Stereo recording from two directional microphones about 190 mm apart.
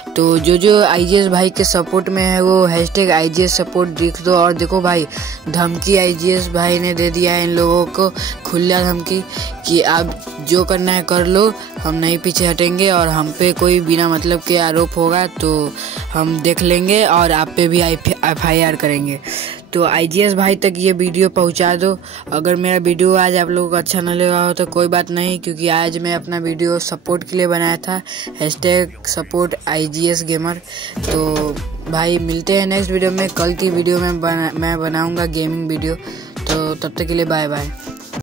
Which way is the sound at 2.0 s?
20° right (ahead or behind).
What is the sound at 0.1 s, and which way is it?
Speech, 40° right (ahead or behind).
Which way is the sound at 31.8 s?
20° right (ahead or behind).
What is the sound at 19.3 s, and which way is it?
A woman's voice, 30° right (ahead or behind).